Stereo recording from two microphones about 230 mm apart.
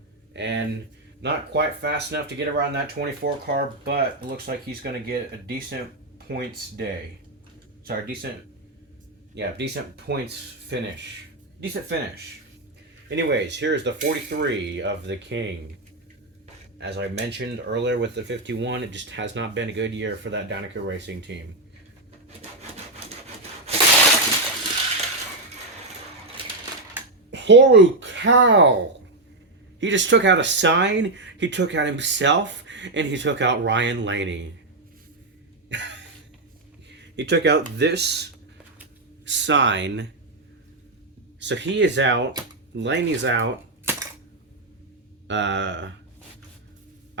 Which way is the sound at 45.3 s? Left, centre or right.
Right.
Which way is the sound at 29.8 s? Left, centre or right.
Right.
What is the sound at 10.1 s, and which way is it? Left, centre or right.
Speech, right.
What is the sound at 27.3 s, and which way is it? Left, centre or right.
A woman's voice, right.